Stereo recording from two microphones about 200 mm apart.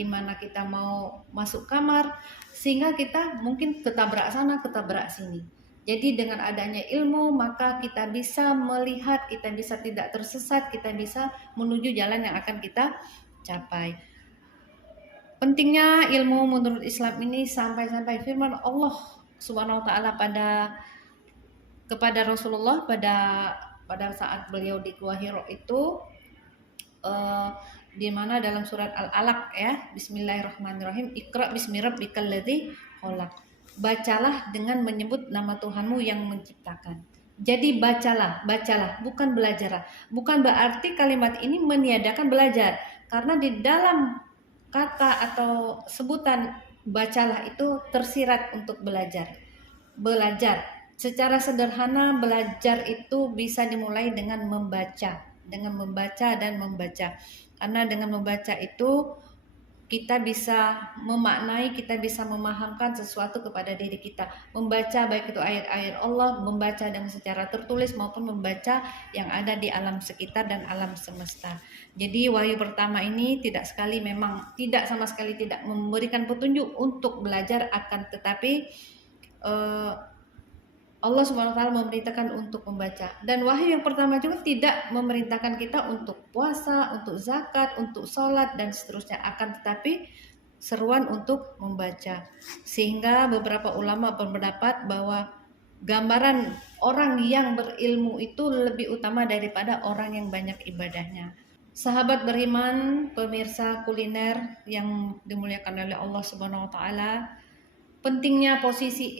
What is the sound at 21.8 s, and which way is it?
A woman's voice, 45° right (ahead or behind).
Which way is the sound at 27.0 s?
45° right (ahead or behind).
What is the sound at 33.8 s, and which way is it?
A woman's voice, 45° right (ahead or behind).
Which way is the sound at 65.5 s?
50° right (ahead or behind).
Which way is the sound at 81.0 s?
45° right (ahead or behind).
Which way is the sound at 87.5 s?
45° right (ahead or behind).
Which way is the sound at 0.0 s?
45° right (ahead or behind).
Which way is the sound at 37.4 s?
45° right (ahead or behind).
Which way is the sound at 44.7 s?
45° right (ahead or behind).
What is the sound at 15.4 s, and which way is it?
A woman's voice, 45° right (ahead or behind).